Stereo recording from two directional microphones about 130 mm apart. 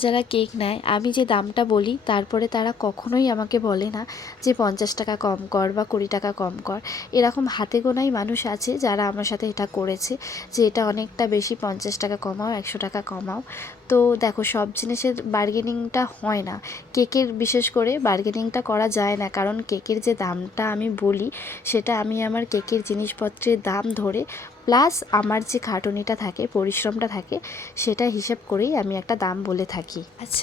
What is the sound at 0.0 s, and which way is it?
A woman's voice, 45° left (ahead or behind).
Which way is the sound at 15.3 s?
25° left (ahead or behind).